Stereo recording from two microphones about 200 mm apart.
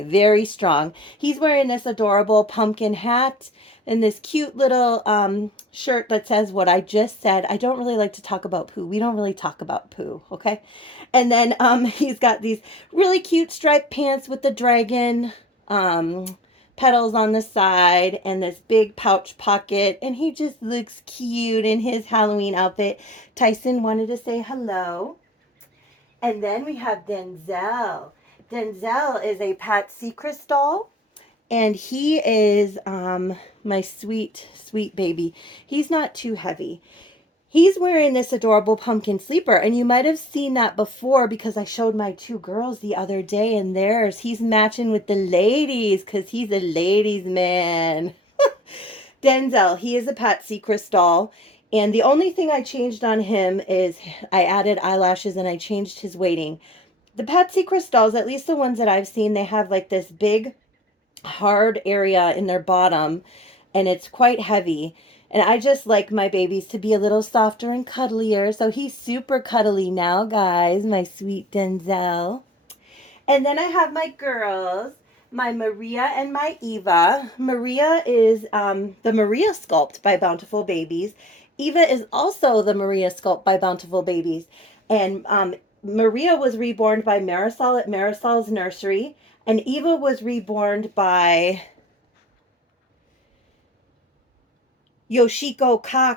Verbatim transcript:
Very strong. He's wearing this adorable pumpkin hat and this cute little um, shirt that says what I just said. I don't really like to talk about poo. We don't really talk about poo, okay? And then um, he's got these really cute striped pants with the dragon um, petals on the side and this big pouch pocket. And he just looks cute in his Halloween outfit. Tyson wanted to say hello. And then we have Denzel. Denzel is a Pat Seacrest doll, and he is um, my sweet, sweet baby. He's not too heavy. He's wearing this adorable pumpkin sleeper, and you might have seen that before because I showed my two girls the other day in theirs. He's matching with the ladies because he's a ladies' man. Denzel, he is a Pat Seacrest doll. And the only thing I changed on him is I added eyelashes and I changed his weighting. The Pat Seacrest dolls, at least the ones that I've seen, they have like this big hard area in their bottom and it's quite heavy. And I just like my babies to be a little softer and cuddlier. So he's super cuddly now, guys, my sweet Denzel. And then I have my girls, my Maria and my Eva. Maria is um, the Maria Sculpt by Bountiful Babies. Eva is also the Maria Sculpt by Bountiful Babies. And um, Maria was reborn by Marisol at Marisol's Nursery. And Eva was reborn by Yoshiko Ka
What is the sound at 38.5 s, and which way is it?
Speech, 25° left (ahead or behind).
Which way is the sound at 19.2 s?
30° left (ahead or behind).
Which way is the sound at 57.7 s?
25° left (ahead or behind).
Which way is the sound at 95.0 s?
35° left (ahead or behind).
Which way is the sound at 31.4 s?
35° left (ahead or behind).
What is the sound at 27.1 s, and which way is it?
A woman's voice, 10° left (ahead or behind).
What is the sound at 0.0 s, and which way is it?
Speech, 25° left (ahead or behind).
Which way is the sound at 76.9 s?
20° left (ahead or behind).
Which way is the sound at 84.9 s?
35° left (ahead or behind).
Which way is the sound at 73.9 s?
15° left (ahead or behind).